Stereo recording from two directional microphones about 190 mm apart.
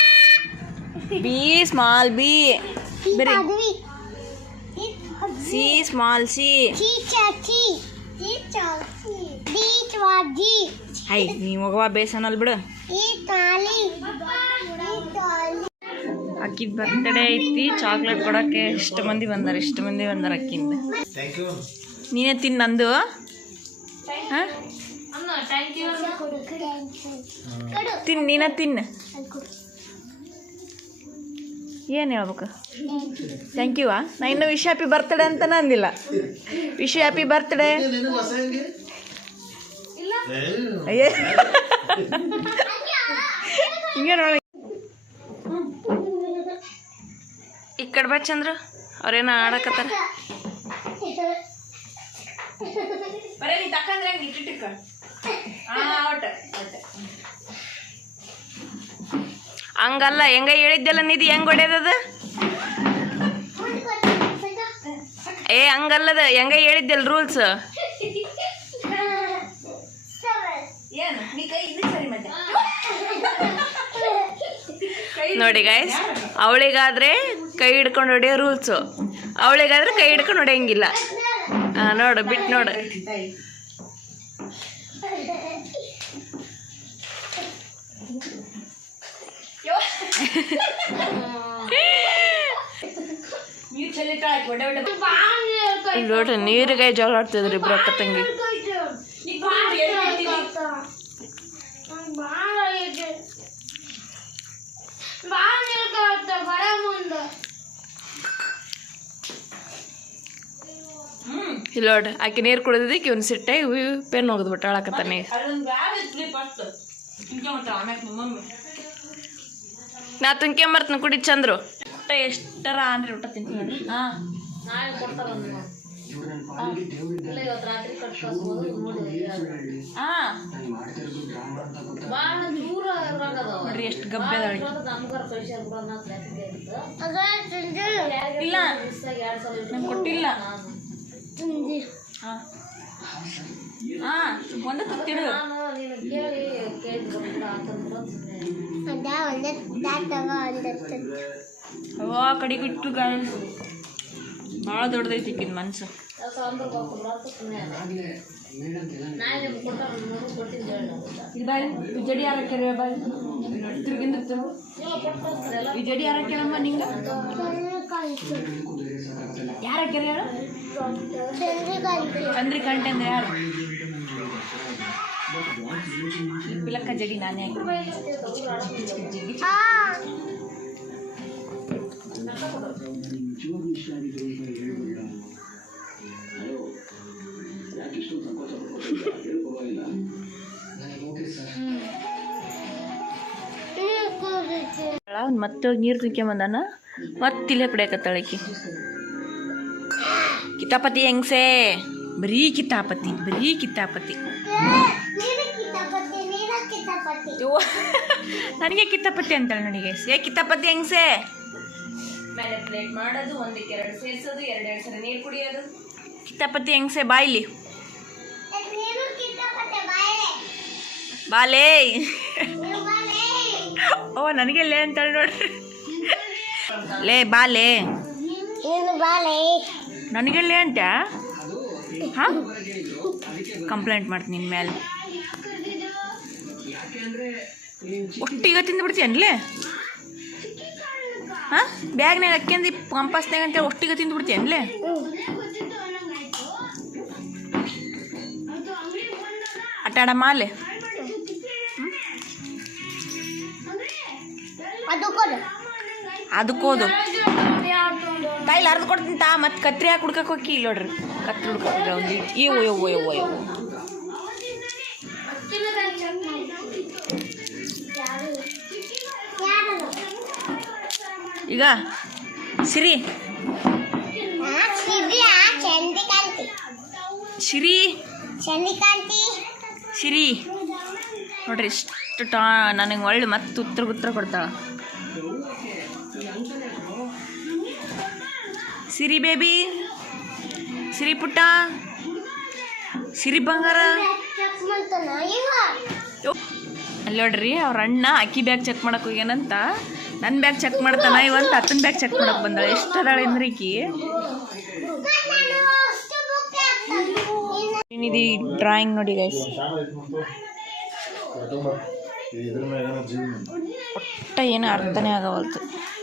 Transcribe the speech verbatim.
B small b. C small c. Hey, ni mogwa besanal bidu. ಅಕ್ಕಿ birthday ಐತಿ chocolate ಕೊಡೋಕ್ಕೆ ಇಷ್ಟು ಮಂದಿ ಬಂದಾರ ಇಷ್ಟು ಮಂದಿ ಬಂದಾರ ಅಕ್ಕಿಂದ ನೀನೇ ತಿನ್ನು ನಂದು ಹಾಂ ತಿನ್ನು ನೀನೇ ತಿನ್ನು ಏನು ಹೇಳ್ಬೇಕು ಥ್ಯಾಂಕ್ ಯು ನಾ ಇನ್ನೂ ವಿಶ್ ಹ್ಯಾಪಿ ಬರ್ತ್ಡೇ ಅಂತನೇ ಅಂದಿಲ್ಲ ವಿಶ್ ಹ್ಯಾಪಿ ಬರ್ತ್ಡೇ ಅಯ್ಯ ಹಿಂಗೆ ನೋಡಿ ಈ ಕಡೆ ಬಾ ಚಂದ್ರ ಅವ್ರೇನೋ ಆಡಕತ್ತಾರ ಹಂಗಲ್ಲ ಹೆಂಗ ಹೇಳಿದ್ದೆಲ್ಲ ನಿಧಿ ಹೆಂಗ್ ಹೊಡ್ಯದದ ಏ ಹಂಗಲ್ಲದ ಹೆಂಗ ಹೇಳಿದ್ದೆಲ್ಲ ರೂಲ್ಸ್ ನೋಡಿ ಗೈಸ್ ಅವಳಿಗಾದ್ರೆ ಕೈ ಹಿಡ್ಕೊಂಡು ಹೊಡೆಯೋ ರೂಲ್ಸು ಅವಳಿಗಾದ್ರೆ ಕೈ ಹಿಡ್ಕೊಂಡು ಹೊಡೆಯಂಗಿಲ್ಲ ಹಾಂ ನೋಡು ಬಿಟ್ಟು ನೋಡು ನೋಡ್ರಿ ನೀರಿಗೆ ಜಗಳ ಆಡ್ತಿದ್ರಿ ಇಬ್ರು ಅಕ್ಕ ತಂಗಿ ಇಲ್ಲ ನೋಡ್ರಿ ಆಕೆ ನೀರು ಕುಡಿದಿದ್ದಕ್ಕೆ ಇವ್ನು ಸಿಟ್ಟೆ ಪೆನ್ ಹೋಗಿದ್ಬಿಟ್ಟು ಆಳಕತ್ತ ನೀರು ನಾ ತುಂಬ್ಕೊಂಬರ್ತೀನಿ ಕುಡಿ ಚಂದ್ರು ಊಟ ಎಷ್ಟರ ಅಂದ್ರೆ ಊಟ ತಿಂತೀನಿ ನೋಡ್ರಿ ಹಾಂ ನಾಳೆ ಕೊಡ್ತಾರ ನೋಡ್ರಿ ಎಷ್ಟು ಗಬ್ಬೆ ಇಲ್ಲ ನಂಗೆ ಕೊಟ್ಟಿಲ್ಲ ಹಾಂ ಹಾಂ ಒಂದು ತುತ್ತಿಡು ಅವ ಕಡಿಗಿಟ್ಟು ಗಾಯ ಭಾಳ ದೊಡ್ಡದೈತಿ ಈಕಿನ ಮನ್ಸು ಜಡಿ ಯಾರಕ್ಕೆರೆ ತಿರುಗಿಂದ ಈ ಜಡಿ ಯಾರಕ್ಕೆರಮ್ಮ ನಿಂಗ ಯಾರಕ್ಕೆರೆ ಹೇಳು ಚಂದ್ರಿಕಂಠೆ ಅಂದ್ರೆ ಯಾರು ಪಿಲಕ್ಕ ಜಡಿ ನಾನೇ ಮತ್ತೆ ನೀರು ತುಂಬ್ಕೊಂಬಂದಾನ ಮತ್ತೆ ಇಲ್ಲೇ ಕುಡಿಯಕತ್ತಾಳಕಿ ಕಿತಾಪತಿ ಹೆಂಗ್ಸೆ ಬರೀ ಕಿತಾಪತಿ ಬರೀ ಕಿತಾಪತಿ ನನಗೆ ಕಿತಾಪತಿ ಅಂತಾಳೆ ನನಗೆ ಏ ಕಿತಾಪತಿ ಹೆಂಗ್ಸೆ ಮೇಲೆ ಪ್ಲೇಟ್ ಮಾಡೋದು ಒಂದಕ್ಕೆ ಎರಡು ಸೇರಿಸೋದು ಎರಡೆರಡು ಸಲ ನೀರು ಕುಡಿಯೋದು ಕಿತಾಪತಿ ಹೆಂಗ್ಸೆ ಬಾಯ್ಲಿ ಬಾಲೇ ಓ ನನಗೆ ಲೇ ಅಂತಾಳೆ ನೋಡ್ರಿ ಲೇ ಬಾಲೇ ನನಗೆ ಲೇ ಅಂತ ಹಾಂ ಕಂಪ್ಲೇಂಟ್ ಮಾಡ್ತೀನಿ ನಿನ್ನ ಮೇಲೆ ಒಟ್ಟಿಗೆ ತಿಂದುಬಿಡ್ತೀಯನ್ಲೇ ಹಾಂ ಬ್ಯಾಗ್ನಾಗ ಅಕ್ಕಂದು ಕಂಪಾಸ್ನಾಗ ಅಂತ ಒಟ್ಟಿಗೆ ತಿಂದುಬಿಡ್ತೀಯನ್ಲೇ ಆಟಾಡ ಮಾಲೆ ಅದಕ್ಕೋದು ತಾಯಿಲ್ ಅರ್ದು ಕೊಡ್ತೀನಿ ತಾ ಮತ್ತೆ ಕತ್ರಿ ಹಾಕಿ ಹುಡ್ಕಕ್ಕೆ ಹೋಗಿ ಇಲ್ಲಿ ನೋಡ್ರಿ ಕತ್ರಿ ಹುಡ್ಕೊಟ್ರೆ ಒಂದು ಇವು ಯವ್ವ ಯವ್ವ ಯವ್ವ ಈಗ ಸಿರಿ ಸಿರಿ ಸಿರಿ ನೋಡ್ರಿ ಇಷ್ಟು ಟಾ ನನಗೆ ಒಳ್ಳೆ ಮತ್ತೆ ಉತ್ತರ ಉತ್ತರ ಕೊಡ್ತಾಳ ಸಿರಿ ಬೇಬಿ ಸಿರಿ ಪುಟ್ಟ ಸಿರಿ ಬಂಗಾರ ಅಲ್ಲಿ ನೋಡ್ರಿ ಅವ್ರ ಅಣ್ಣ ಅಕ್ಕಿ ಬ್ಯಾಗ್ ಚೆಕ್ ಮಾಡಕ್ಕೆ ಹೋಗ್ಯಾನಂತ ನನ್ನ ಬ್ಯಾಗ್ ಚೆಕ್ ಮಾಡ್ತಾನ ಇವಂತ ಅತ್ತನ ಬ್ಯಾಗ್ ಚೆಕ್ ಮಾಡಕ್ಕೆ ಬಂದಾಳ ಎಷ್ಟು ಅದಾಳೆ ಅಂದ್ರೆ ಈಕಿ ಇದು ಡ್ರಾಯಿಂಗ್ ನೋಡಿ ಗೈಸ್ ಒಟ್ಟ ಏನು ಅರ್ಥನೇ ಆಗವಲ್ತು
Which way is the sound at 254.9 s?
20° right (ahead or behind).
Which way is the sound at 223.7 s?
Centre (ahead or behind).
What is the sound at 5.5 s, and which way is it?
Speech, 15° left (ahead or behind).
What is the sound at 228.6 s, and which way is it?
A child's voice, 25° right (ahead or behind).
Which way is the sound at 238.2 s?
15° right (ahead or behind).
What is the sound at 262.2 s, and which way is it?
A woman's voice, 35° right (ahead or behind).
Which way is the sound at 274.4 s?
20° right (ahead or behind).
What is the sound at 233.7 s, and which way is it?
A woman's voice, 5° right (ahead or behind).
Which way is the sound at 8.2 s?
30° left (ahead or behind).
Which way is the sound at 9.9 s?
30° right (ahead or behind).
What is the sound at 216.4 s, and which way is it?
A woman's voice, 10° right (ahead or behind).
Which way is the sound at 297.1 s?
Centre (ahead or behind).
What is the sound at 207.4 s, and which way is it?
Speech, 20° left (ahead or behind).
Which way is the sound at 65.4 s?
Centre (ahead or behind).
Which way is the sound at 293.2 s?
5° right (ahead or behind).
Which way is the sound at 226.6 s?
Centre (ahead or behind).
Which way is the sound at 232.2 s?
Centre (ahead or behind).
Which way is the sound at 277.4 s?
Centre (ahead or behind).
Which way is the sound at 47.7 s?
Centre (ahead or behind).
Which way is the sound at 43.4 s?
Centre (ahead or behind).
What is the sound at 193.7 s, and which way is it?
Child singing, 30° right (ahead or behind).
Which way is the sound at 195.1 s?
Centre (ahead or behind).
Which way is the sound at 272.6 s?
15° right (ahead or behind).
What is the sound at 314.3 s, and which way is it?
A woman's voice, 10° right (ahead or behind).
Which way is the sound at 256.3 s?
15° right (ahead or behind).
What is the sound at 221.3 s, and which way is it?
Speech, 5° right (ahead or behind).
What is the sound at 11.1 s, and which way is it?
Speech, 15° left (ahead or behind).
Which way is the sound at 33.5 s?
5° right (ahead or behind).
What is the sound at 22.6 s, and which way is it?
A woman's voice, centre (ahead or behind).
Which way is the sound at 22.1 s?
5° right (ahead or behind).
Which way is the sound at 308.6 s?
10° right (ahead or behind).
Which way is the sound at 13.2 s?
30° right (ahead or behind).